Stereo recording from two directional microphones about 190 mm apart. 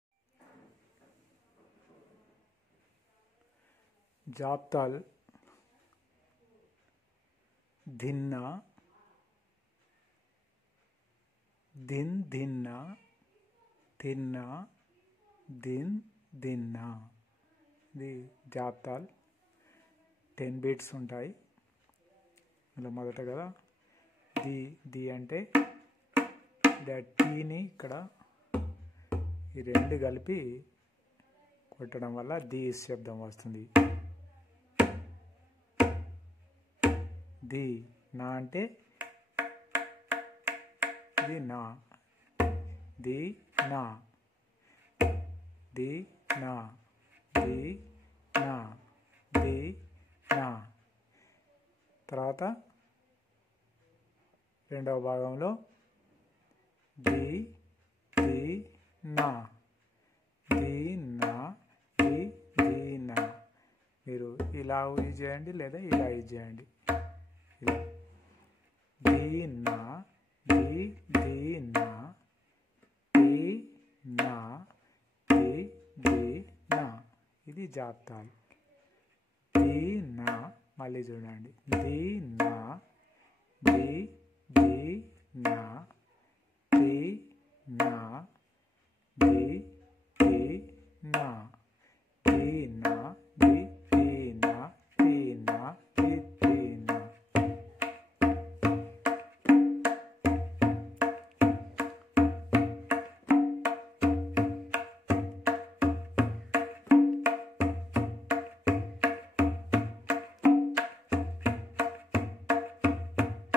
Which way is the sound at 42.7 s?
15° left (ahead or behind).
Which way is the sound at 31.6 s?
15° left (ahead or behind).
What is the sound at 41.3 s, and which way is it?
Speech, 15° left (ahead or behind).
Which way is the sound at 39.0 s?
10° right (ahead or behind).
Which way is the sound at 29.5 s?
15° left (ahead or behind).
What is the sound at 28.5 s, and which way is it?
Music, 5° left (ahead or behind).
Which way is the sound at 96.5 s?
15° left (ahead or behind).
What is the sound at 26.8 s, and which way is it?
Speech, 10° left (ahead or behind).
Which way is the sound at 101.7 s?
10° right (ahead or behind).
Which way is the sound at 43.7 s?
15° left (ahead or behind).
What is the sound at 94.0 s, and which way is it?
Music, 15° left (ahead or behind).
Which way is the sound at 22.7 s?
15° left (ahead or behind).